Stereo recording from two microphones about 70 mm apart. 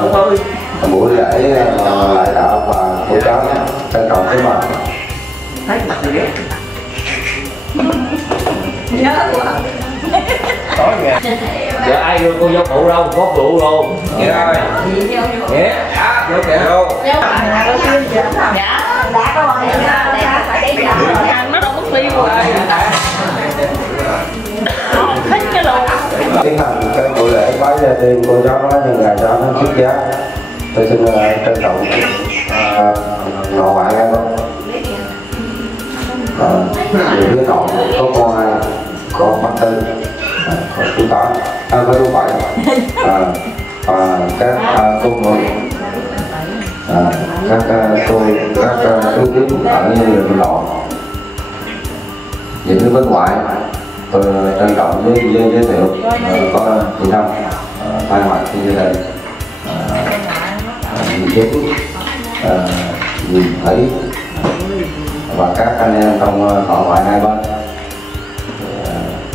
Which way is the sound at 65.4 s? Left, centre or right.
Centre.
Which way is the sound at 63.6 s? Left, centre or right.
Centre.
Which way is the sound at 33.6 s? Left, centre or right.
Centre.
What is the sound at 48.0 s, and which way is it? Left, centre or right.
Speech, centre.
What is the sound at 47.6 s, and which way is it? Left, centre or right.
Music, centre.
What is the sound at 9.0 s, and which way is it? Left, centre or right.
Speech, centre.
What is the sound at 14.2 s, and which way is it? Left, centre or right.
Speech, left.